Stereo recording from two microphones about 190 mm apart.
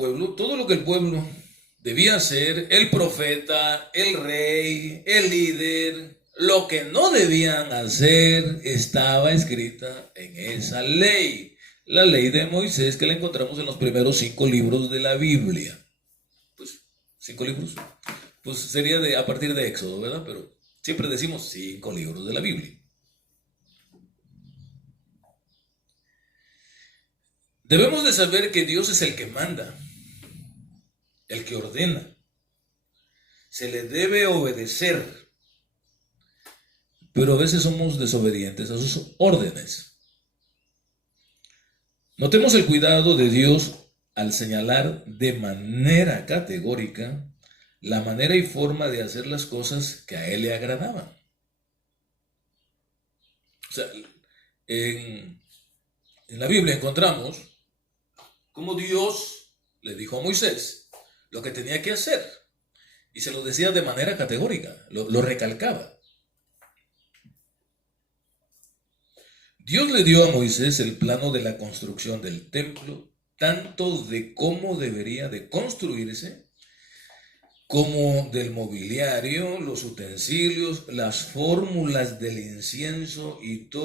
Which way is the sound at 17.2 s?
60° right (ahead or behind).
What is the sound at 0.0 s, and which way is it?
A man's voice, 60° right (ahead or behind).